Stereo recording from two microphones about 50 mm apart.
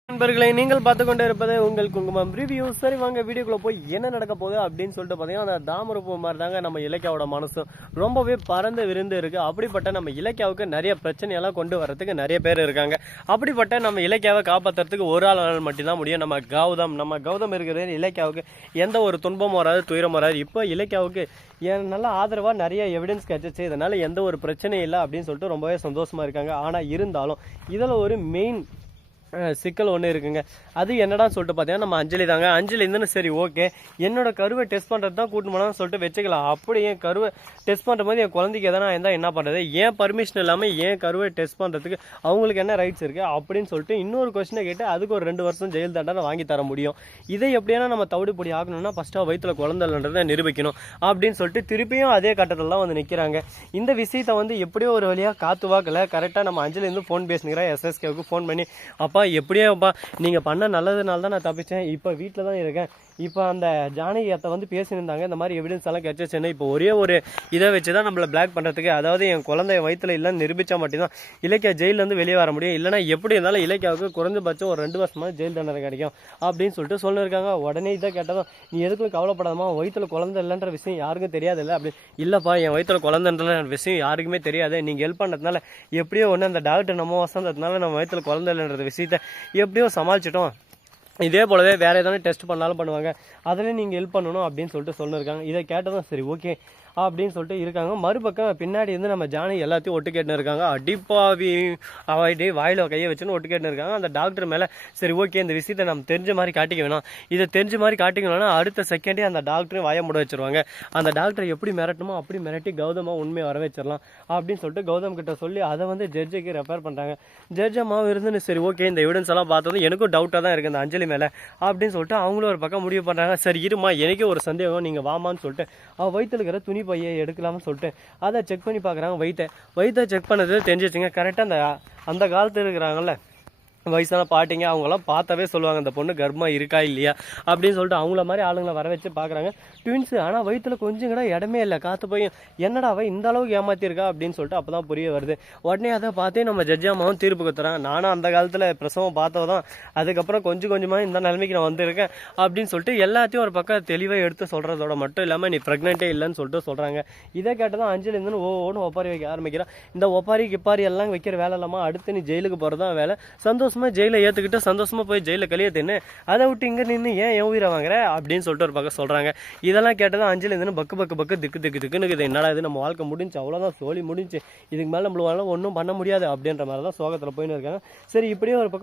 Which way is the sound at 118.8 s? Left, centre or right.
Left.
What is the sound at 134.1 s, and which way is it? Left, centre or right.
Speech, left.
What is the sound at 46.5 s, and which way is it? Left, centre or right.
Speech, centre.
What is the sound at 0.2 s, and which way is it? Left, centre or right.
Speech, centre.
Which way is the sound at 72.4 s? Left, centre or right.
Left.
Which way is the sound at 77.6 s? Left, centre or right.
Right.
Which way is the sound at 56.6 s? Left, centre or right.
Left.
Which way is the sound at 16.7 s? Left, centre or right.
Left.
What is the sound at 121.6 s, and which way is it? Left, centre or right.
Speech, left.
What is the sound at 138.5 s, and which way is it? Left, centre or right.
Speech, right.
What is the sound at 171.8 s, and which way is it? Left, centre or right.
Speech, centre.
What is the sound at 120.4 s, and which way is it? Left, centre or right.
Speech, left.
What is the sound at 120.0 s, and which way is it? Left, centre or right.
Speech, left.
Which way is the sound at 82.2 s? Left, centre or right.
Centre.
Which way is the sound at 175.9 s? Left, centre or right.
Centre.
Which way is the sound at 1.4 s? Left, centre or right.
Left.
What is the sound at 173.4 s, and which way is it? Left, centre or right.
Speech, right.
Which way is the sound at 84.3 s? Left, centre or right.
Left.